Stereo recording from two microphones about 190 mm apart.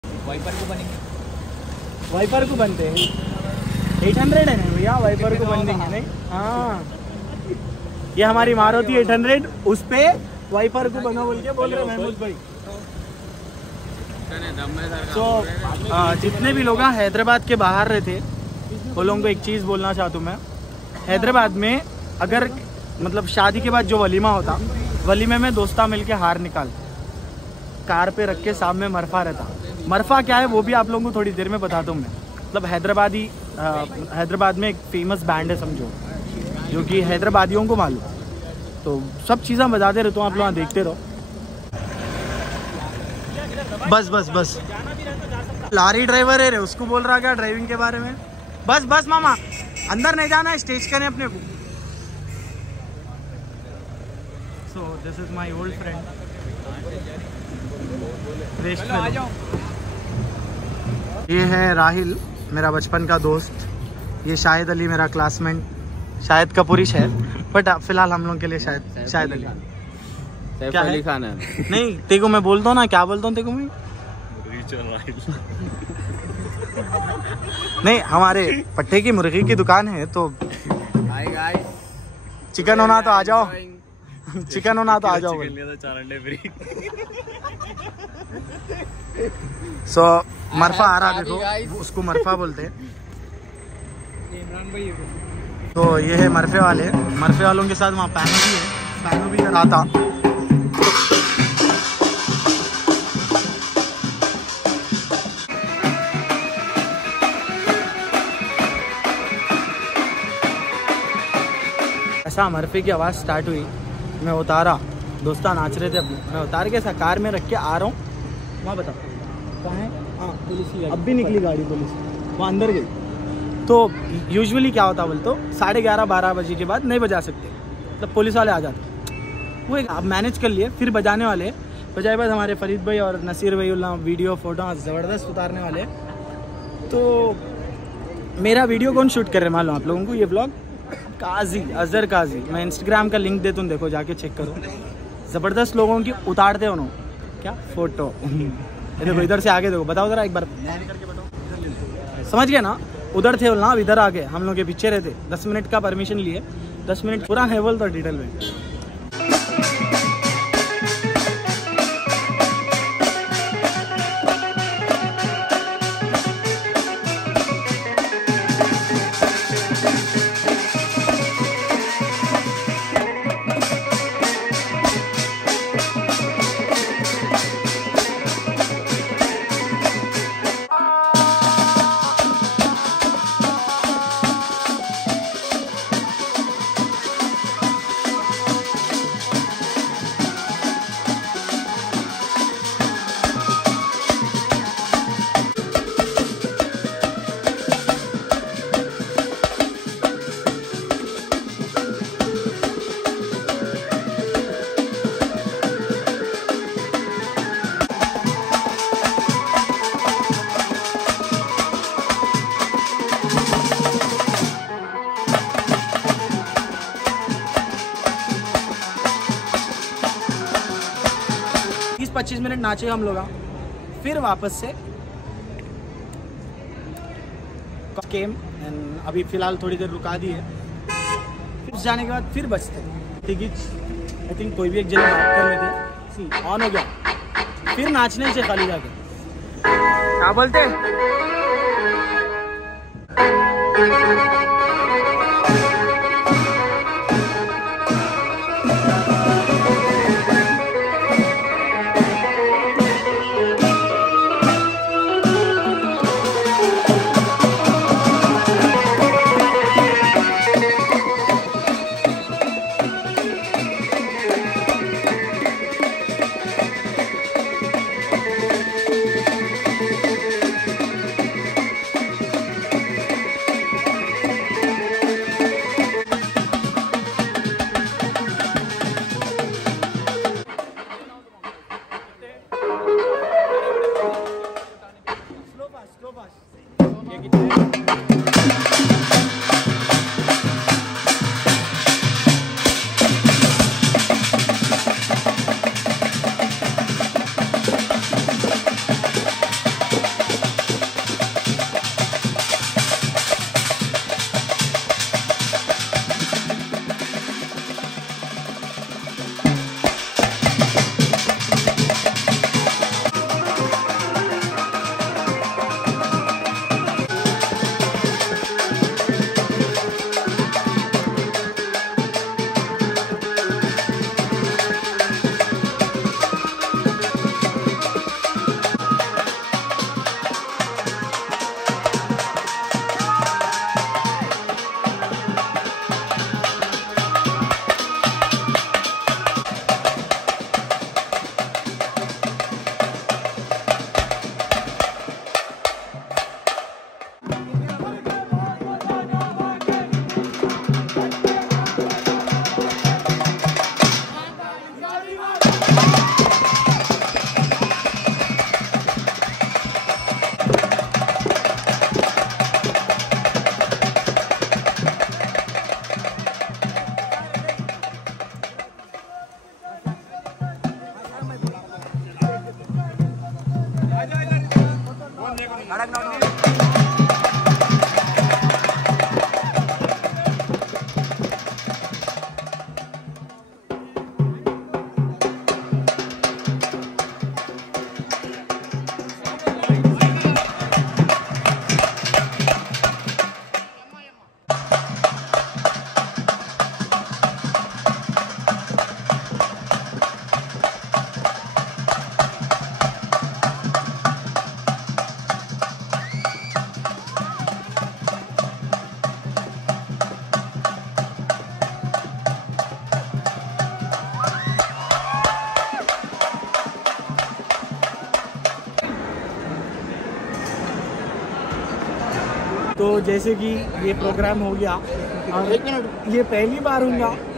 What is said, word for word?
Wiper को बनेंगे, wiper को बनते हैं एट हंड्रेड है ना भैया, वाइपर को बन देंगे नहीं। हाँ ये हमारी मारुति एट हंड्रेड, उस पे वाइपर को बनो बोल के बोल रहे महमूद भाई। तो so, जितने भी लोग हैदराबाद के बाहर रहते वो लोगों को एक चीज़ बोलना चाहता हूँ मैं। हैदराबाद में अगर मतलब शादी के बाद जो वलीमा होता, वलीमे में दोस्ता मिलके हार निकाल कार पे रख के सामने मरफा रहता। मरफा क्या है वो भी आप लोगों को थोड़ी देर में बताता हूँ मैं। मतलब हैदराबादी हैदरबाद में एक फेमस बैंड है समझो, जो कि हैदराबादियों को मालूम, तो सब चीज़ें बताते रहता हूँ, आप लोग देखते रहो। बस बस बस लारी ड्राइवर है रे, उसको बोल रहा क्या ड्राइविंग के बारे में। बस बस मामा अंदर नहीं जाना है, स्टेज करने अपने को। So this is my old friend rest. ये है राहिल मेरा बचपन का दोस्त, ये शाहिद अली मेरा क्लासमेट, शाहिद कपूरी शायद, बट फिलहाल हम लोग के लिए शायद शाहिद अली सैफ अली खान है। नहीं तेको मैं बोलता हूँ ना, क्या बोलता हूँ तेको मैं नहीं, हमारे पट्टे की मुर्गी की दुकान है तो चिकन होना तो आ जाओ, चिकन होना तो आ जाओ। सो मरफा आ रहा देखो, उसको मरफा बोलते हैं। तो ये है मरफे वाले, मरफे वालों के साथ वहाँ पैनो भी है, पैनो भी कराता। ऐसा मरफे की आवाज़ स्टार्ट हुई, मैं उतारा, दोस्ता नाच रहे थे अपने, मैं उतार के ऐसा कार में रख के आ रहा हूँ, वहाँ बताओ कहाँ है, हाँ पुलिस की, अब भी निकली गाड़ी पुलिस, वहाँ अंदर गई। तो यूजुअली क्या होता बोल तो साढ़े ग्यारह बारह बजे के बाद नहीं बजा सकते, मतलब पुलिस वाले आ जाते, वो एक आप मैनेज कर लिए, फिर बजाने वाले बजाए बाद हमारे फरीद भाई और नसीर भाई वीडियो फोटो ज़बरदस्त उतारने वाले। तो मेरा वीडियो कौन शूट कर रहे मालूम आप लोगों को, ये ब्लॉग काजी अजहर काजी, मैं इंस्टाग्राम का लिंक देता हूँ, देखो जाके चेक करो, ज़बरदस्त लोगों की उतारते हो उन्होंने क्या फ़ोटो। देखो इधर से आगे देखो, बताओ ज़रा एक बार करके बताओ, समझ गए ना, उधर थे ना, अब इधर आ गए, हम लोग के पीछे रहते, दस मिनट का परमिशन लिए, दस मिनट पूरा है बोल तो डिटेल में। पच्चीस मिनट नाचे हम लोग, फिर वापस से केम एंड अभी फ़िलहाल थोड़ी देर रुका दी है, फिर जाने के बाद फिर बचते ठीक है। आई थिंक कोई भी एक जगह बात कर लेते सी ऑन हो गया, फिर नाचने से खाली जाके क्या बोलते तो जैसे कि ये प्रोग्राम हो गया, ये पहली बार होगा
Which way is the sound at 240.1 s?
15° left (ahead or behind).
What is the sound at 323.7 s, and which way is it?
Music, 55° left (ahead or behind).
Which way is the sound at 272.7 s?
60° left (ahead or behind).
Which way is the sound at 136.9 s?
50° left (ahead or behind).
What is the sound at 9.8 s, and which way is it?
Speech, 20° right (ahead or behind).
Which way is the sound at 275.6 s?
Centre (ahead or behind).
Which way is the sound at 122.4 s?
35° left (ahead or behind).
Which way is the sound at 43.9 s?
30° left (ahead or behind).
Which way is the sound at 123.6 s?
5° left (ahead or behind).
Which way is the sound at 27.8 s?
5° left (ahead or behind).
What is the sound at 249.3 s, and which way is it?
Music, centre (ahead or behind).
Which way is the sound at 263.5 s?
Centre (ahead or behind).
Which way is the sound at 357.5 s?
55° left (ahead or behind).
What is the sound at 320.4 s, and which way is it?
Music, 5° left (ahead or behind).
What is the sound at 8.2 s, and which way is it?
Speech, 5° left (ahead or behind).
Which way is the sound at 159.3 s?
Centre (ahead or behind).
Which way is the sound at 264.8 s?
55° left (ahead or behind).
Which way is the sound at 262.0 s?
60° left (ahead or behind).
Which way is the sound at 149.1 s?
5° left (ahead or behind).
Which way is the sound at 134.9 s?
60° left (ahead or behind).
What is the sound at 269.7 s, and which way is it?
Music, centre (ahead or behind).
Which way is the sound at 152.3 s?
5° left (ahead or behind).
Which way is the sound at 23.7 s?
5° left (ahead or behind).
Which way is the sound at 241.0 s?
Centre (ahead or behind).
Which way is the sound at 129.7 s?
5° left (ahead or behind).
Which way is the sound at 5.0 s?
Centre (ahead or behind).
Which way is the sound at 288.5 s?
Centre (ahead or behind).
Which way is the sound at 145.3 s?
Centre (ahead or behind).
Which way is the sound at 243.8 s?
Centre (ahead or behind).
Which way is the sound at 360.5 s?
60° left (ahead or behind).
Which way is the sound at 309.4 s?
Centre (ahead or behind).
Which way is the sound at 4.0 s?
20° right (ahead or behind).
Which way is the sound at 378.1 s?
60° left (ahead or behind).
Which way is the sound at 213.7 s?
Centre (ahead or behind).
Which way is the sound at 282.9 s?
Centre (ahead or behind).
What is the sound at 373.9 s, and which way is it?
Music, 60° left (ahead or behind).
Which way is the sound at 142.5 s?
5° left (ahead or behind).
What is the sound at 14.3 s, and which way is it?
Speech, centre (ahead or behind).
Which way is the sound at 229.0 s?
Centre (ahead or behind).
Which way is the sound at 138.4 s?
Centre (ahead or behind).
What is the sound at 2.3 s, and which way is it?
Speech, 25° right (ahead or behind).